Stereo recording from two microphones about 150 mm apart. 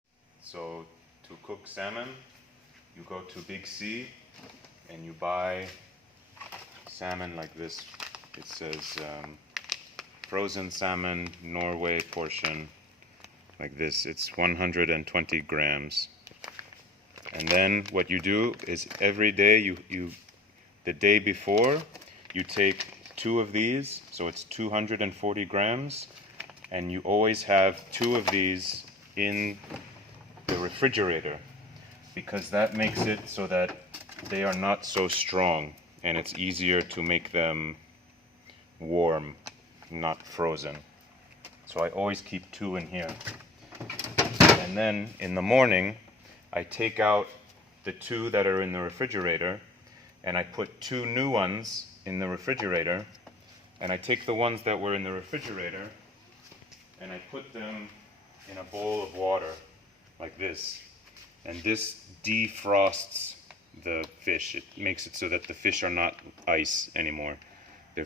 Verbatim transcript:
So to cook salmon, you go to Big C and you buy salmon like this. It says um, frozen salmon Norway portion like this. It's one hundred twenty grams. And then what you do is every day you, you the day before you take two of these, so it's two hundred forty grams, and you always have two of these in the refrigerator, because that makes it so that they are not so strong and it's easier to make them warm, not frozen. So I always keep two in here. And then in the morning I take out the two that are in the refrigerator and I put two new ones in the refrigerator, and I take the ones that were in the refrigerator and I put them in a bowl of water like this, and this defrosts the fish. It makes it so that the fish are not ice anymore. They're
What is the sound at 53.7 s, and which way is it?
Speech, 35° right (ahead or behind).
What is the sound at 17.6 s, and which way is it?
Speech, 70° right (ahead or behind).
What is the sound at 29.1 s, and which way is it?
Speech, 75° right (ahead or behind).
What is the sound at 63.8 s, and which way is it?
Speech, 60° right (ahead or behind).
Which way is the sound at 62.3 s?
60° right (ahead or behind).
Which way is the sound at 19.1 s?
50° right (ahead or behind).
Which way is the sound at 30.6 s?
35° right (ahead or behind).